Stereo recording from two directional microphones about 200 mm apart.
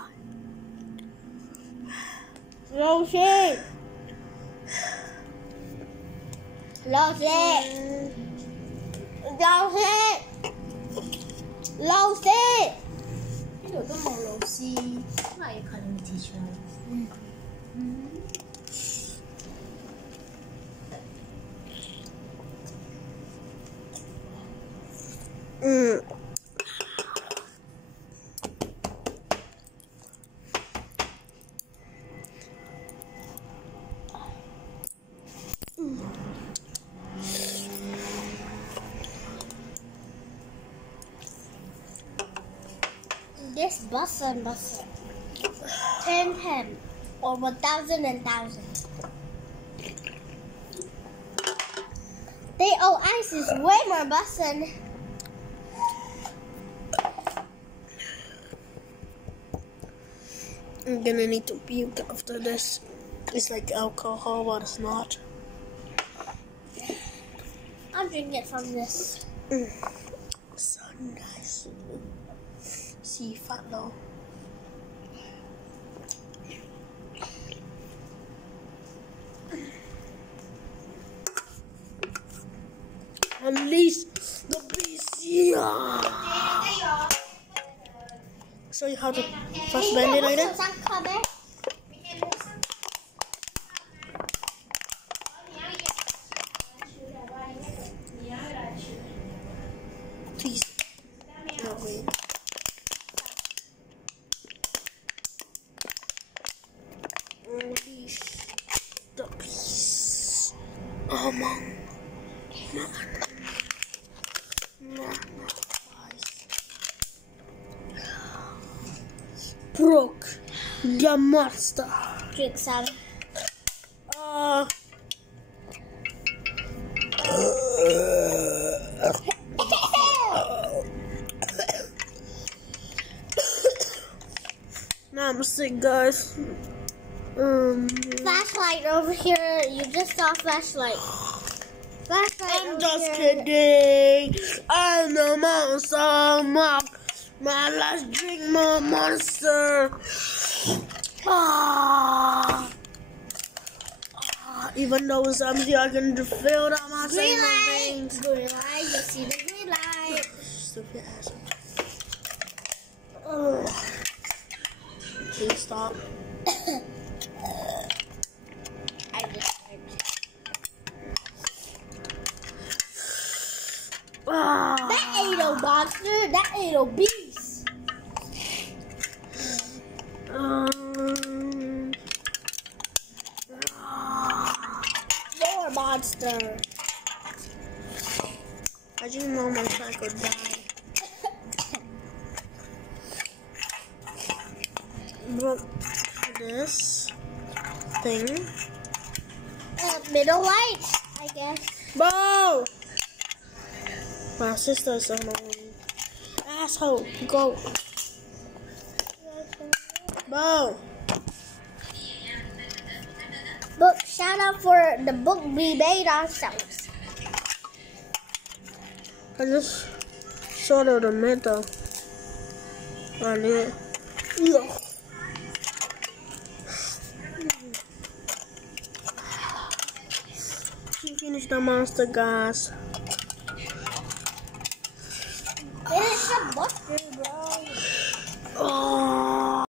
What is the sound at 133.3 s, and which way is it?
Cough, 15° right (ahead or behind).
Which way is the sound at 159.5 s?
50° right (ahead or behind).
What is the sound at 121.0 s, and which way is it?
A child's voice, 10° right (ahead or behind).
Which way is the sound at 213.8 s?
15° right (ahead or behind).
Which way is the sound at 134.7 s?
10° right (ahead or behind).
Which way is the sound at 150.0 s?
20° right (ahead or behind).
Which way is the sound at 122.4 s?
25° right (ahead or behind).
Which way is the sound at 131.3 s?
15° right (ahead or behind).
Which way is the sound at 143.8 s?
5° right (ahead or behind).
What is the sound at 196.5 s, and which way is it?
A woman's voice, 15° right (ahead or behind).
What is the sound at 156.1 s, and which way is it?
Groan, 10° right (ahead or behind).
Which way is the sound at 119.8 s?
45° left (ahead or behind).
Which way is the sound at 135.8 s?
10° right (ahead or behind).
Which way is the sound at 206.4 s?
25° right (ahead or behind).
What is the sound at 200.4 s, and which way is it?
A woman's voice, 15° right (ahead or behind).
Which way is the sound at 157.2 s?
50° right (ahead or behind).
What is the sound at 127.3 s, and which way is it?
Burping, 15° right (ahead or behind).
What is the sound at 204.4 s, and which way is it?
Speech, 20° right (ahead or behind).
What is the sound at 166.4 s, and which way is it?
Cough, 25° right (ahead or behind).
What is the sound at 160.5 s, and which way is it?
Speech, 20° right (ahead or behind).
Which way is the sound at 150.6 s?
25° right (ahead or behind).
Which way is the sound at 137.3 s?
10° right (ahead or behind).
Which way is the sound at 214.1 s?
10° right (ahead or behind).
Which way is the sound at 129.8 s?
25° right (ahead or behind).